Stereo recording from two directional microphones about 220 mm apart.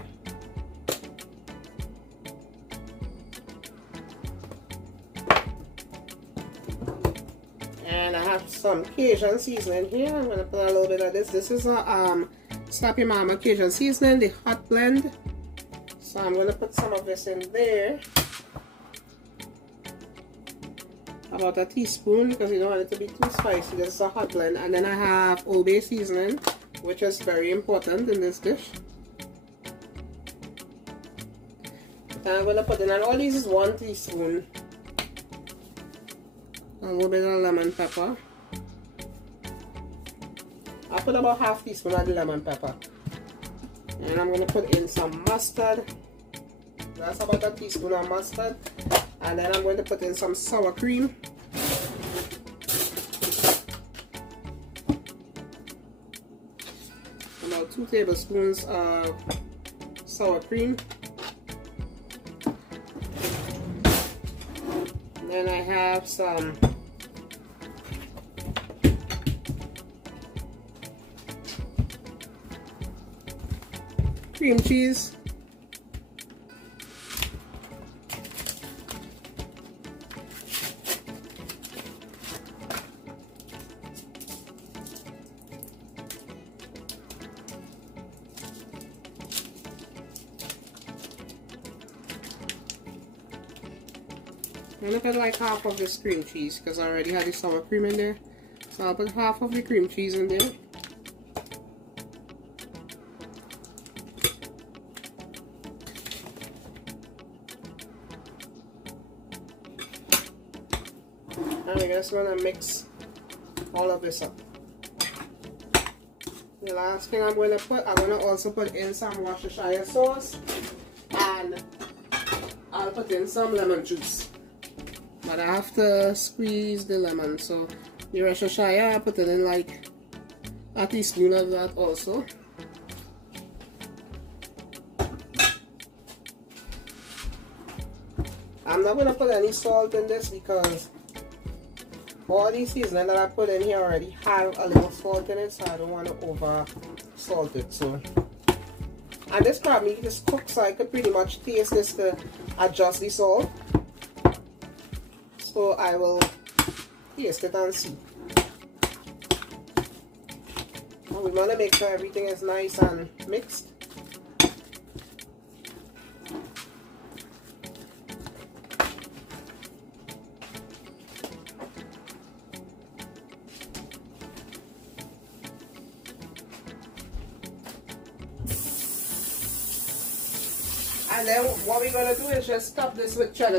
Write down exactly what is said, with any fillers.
And I have some Cajun seasoning here. I'm going to put a little bit of this. This is a um, Stop Your Mama Cajun seasoning, the hot blend. So I'm going to put some of this in there. About a teaspoon, because you don't want it to be too spicy. This is a hot blend. And then I have Old Bay seasoning, which is very important in this dish. And I'm going to put in, and all these is one teaspoon. A little bit of lemon pepper. I'll put about half teaspoon of the lemon pepper. And I'm going to put in some mustard. That's about a teaspoon of mustard. And then I'm going to put in some sour cream. About two tablespoons of sour cream. And then I have some cream cheese. I'm going to put like half of this cream cheese because I already had the sour cream in there. So I'll put half of the cream cheese in there. And we're just going to mix all of this up. The last thing I'm going to put, I'm going to also put in some Worcestershire sauce. And I'll put in some lemon juice. But I have to squeeze the lemon, so the Worcestershire I put it in like a teaspoon of that also. I'm not going to put any salt in this because all these seasoning that I put in here already have a little salt in it, so I don't want to over salt it. So, and this crab meat is cooked, so I could pretty much taste this to adjust the salt. So I will taste it and see. And we want to make sure everything is nice and mixed. And then what we're going to do is just top this with cheddar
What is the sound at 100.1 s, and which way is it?
Dishes, centre (ahead or behind).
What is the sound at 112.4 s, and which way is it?
Music, centre (ahead or behind).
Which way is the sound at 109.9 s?
Centre (ahead or behind).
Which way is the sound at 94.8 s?
45° right (ahead or behind).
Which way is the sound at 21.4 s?
45° right (ahead or behind).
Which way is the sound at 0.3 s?
Centre (ahead or behind).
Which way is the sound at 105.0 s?
Centre (ahead or behind).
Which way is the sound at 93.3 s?
Centre (ahead or behind).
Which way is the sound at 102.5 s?
Centre (ahead or behind).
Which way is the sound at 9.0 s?
35° right (ahead or behind).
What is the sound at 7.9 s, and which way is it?
Music, 35° right (ahead or behind).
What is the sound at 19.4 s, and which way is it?
Music, centre (ahead or behind).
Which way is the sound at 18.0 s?
Centre (ahead or behind).